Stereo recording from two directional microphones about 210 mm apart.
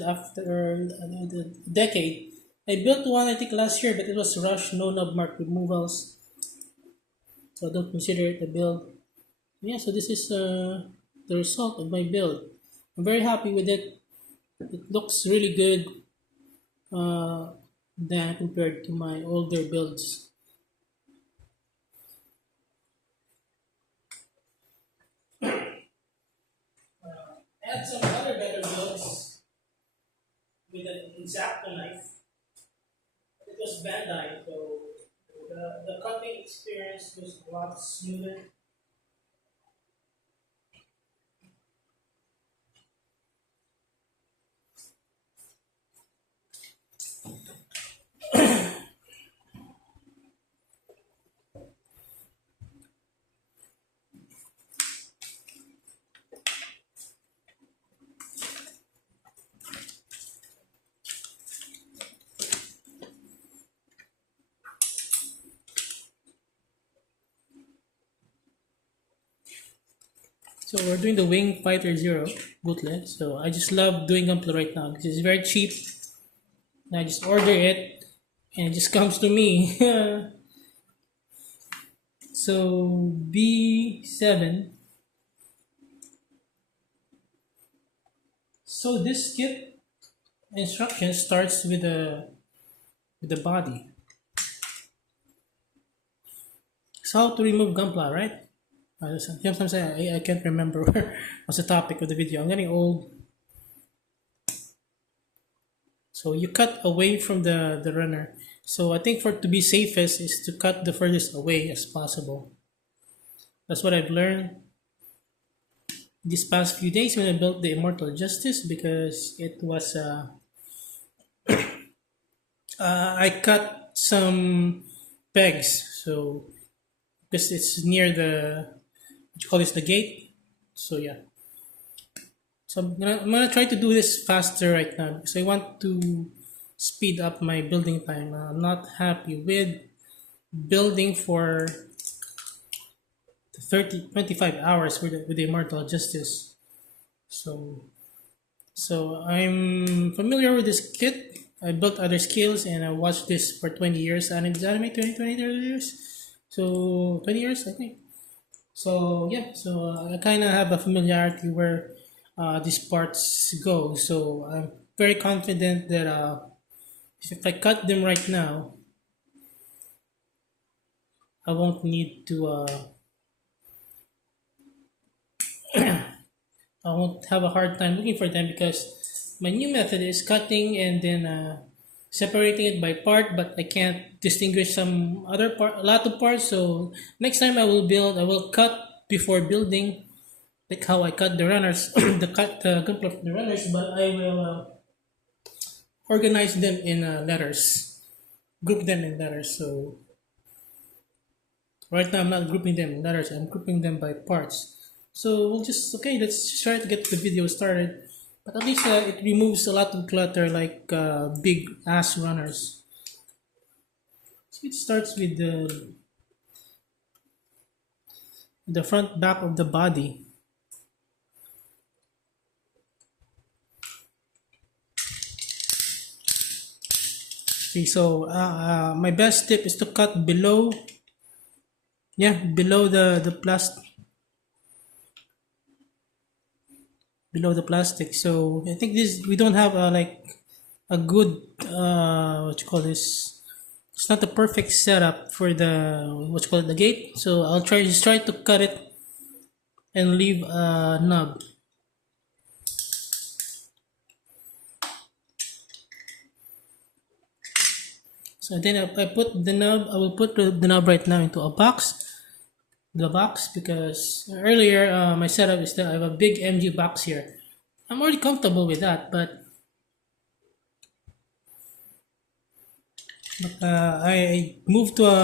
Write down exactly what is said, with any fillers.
after uh, the decade. I built one I think last year, but it was rushed, no knob mark removals, so I don't consider it a build. Yeah, so this is uh, the result of my build. I'm very happy with it. It looks really good uh, than compared to my older builds. Add some other better builds with an X-Acto knife. It was Bandai, so the, the cutting experience was a lot smoother. So we're doing the Wing Fighter Zero bootleg. So I just love doing Gunpla right now because it's very cheap. And I just order it and it just comes to me. So B seven. So this kit instruction starts with the with the body. So how to remove Gunpla, right? Sometimes I, I can't remember what was the topic of the video. I'm getting old. So you cut away from the, the runner. So I think for to be safest is to cut the furthest away as possible. That's what I've learned these past few days when I built the Immortal Justice, because it was uh, uh, I cut some pegs, so because it's near the what you call this the gate. So yeah, so I'm gonna, I'm gonna try to do this faster right now because I want to speed up my building time. I'm not happy with building for thirty, twenty-five hours with the, with the Immortal Justice. So so I'm familiar with this kit. I built other skills and I watched this for twenty years, and it's anime twenty, twenty, thirty years. So twenty years, I think. So yeah, so I kind of have a familiarity where uh, these parts go. So I'm very confident that uh, if I cut them right now, I won't need to. Uh, I won't have a hard time looking for them because my new method is cutting and then uh, separating it by part, but I can't distinguish some other part, a lot of parts. So next time I will build, I will cut before building, like how I cut the runners, the cut the Gunpla of the runners, but I will uh, organize them in uh, letters, group them in letters. So right now I'm not grouping them in letters, I'm grouping them by parts. So we'll just, okay, let's try to get the video started. But at least uh, it removes a lot of clutter, like uh, big ass runners. So it starts with the the front back of the body. Okay, so uh, uh, my best tip is to cut below, yeah, below the the plastic. below the plastic. So I think this, we don't have a, like a good uh what you call this, it's not the perfect setup for the what you call it, the gate. So I'll try just try to cut it and leave a nub. So then I put the nub, I will put the nub right now into a box. The box, because earlier uh, my setup is that I have a big M G box here. I'm already comfortable with that, but, but uh, I moved to a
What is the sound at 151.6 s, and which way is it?
Speech, 45° left (ahead or behind).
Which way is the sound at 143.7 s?
50° left (ahead or behind).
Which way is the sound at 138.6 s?
45° left (ahead or behind).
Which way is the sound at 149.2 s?
45° left (ahead or behind).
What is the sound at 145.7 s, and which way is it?
Speech, 45° left (ahead or behind).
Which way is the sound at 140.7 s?
45° left (ahead or behind).